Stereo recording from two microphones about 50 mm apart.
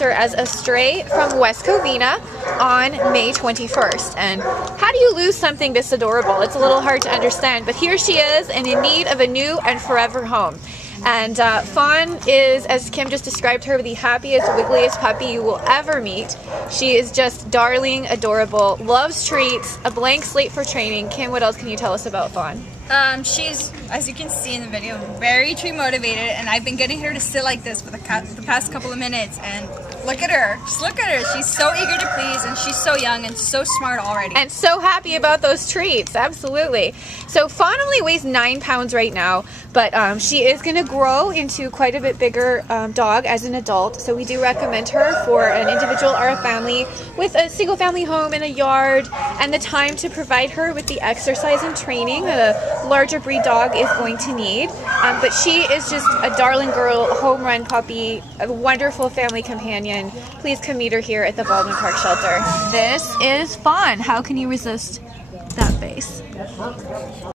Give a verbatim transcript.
as Astray from West Covina on May twenty-first. And how do you lose something this adorable? It's a little hard to understand, but here she is and in need of a new and forever home. And uh, Fawn is, as Kim just described her, the happiest, wiggliest puppy you will ever meet. She is just darling, adorable, loves treats, a blank slate for training. Kim, what else can you tell us about Fawn? Um, she's, as you can see in the video, very tree motivated, and I've been getting her to sit like this for the, the past couple of minutes, and look at her, just look at her. She's so eager to please, and she's so young and so smart already. And so happy about those treats, absolutely. So Fawn only weighs nine pounds right now, but um, she is going to grow into quite a bit bigger um, dog as an adult, so we do recommend her for an individual or a family with a single family home and a yard, and the time to provide her with the exercise and training that a larger breed dog is going to need. Um, but she is just a darling girl, a home run puppy, a wonderful family companion. Please come meet her here at the Baldwin Park Shelter. This is Fawn. How can you resist that face?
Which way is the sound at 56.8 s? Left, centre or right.
Right.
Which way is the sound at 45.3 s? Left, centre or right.
Right.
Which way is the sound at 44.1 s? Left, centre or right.
Right.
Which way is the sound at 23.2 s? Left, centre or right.
Left.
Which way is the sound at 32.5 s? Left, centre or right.
Left.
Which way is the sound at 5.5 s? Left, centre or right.
Right.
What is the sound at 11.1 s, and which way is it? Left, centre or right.
A woman's voice, right.